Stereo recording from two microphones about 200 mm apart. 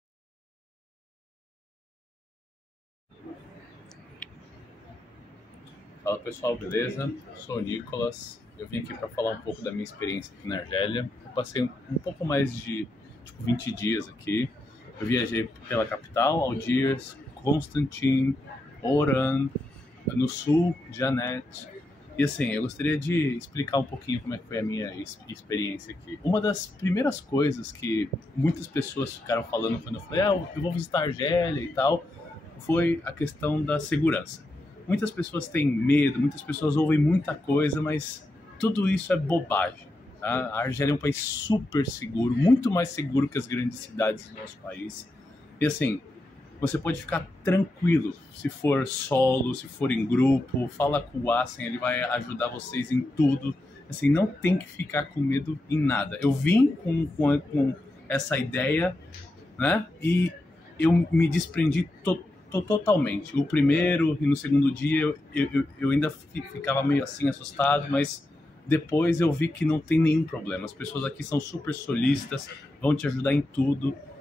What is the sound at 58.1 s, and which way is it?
Speech, 10° left (ahead or behind).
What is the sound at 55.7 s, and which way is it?
Speech, 10° left (ahead or behind).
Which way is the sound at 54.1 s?
10° left (ahead or behind).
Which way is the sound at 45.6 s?
10° left (ahead or behind).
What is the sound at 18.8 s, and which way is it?
Speech, 10° left (ahead or behind).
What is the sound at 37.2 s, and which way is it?
A man's voice, 10° left (ahead or behind).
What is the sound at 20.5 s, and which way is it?
Speech, 15° left (ahead or behind).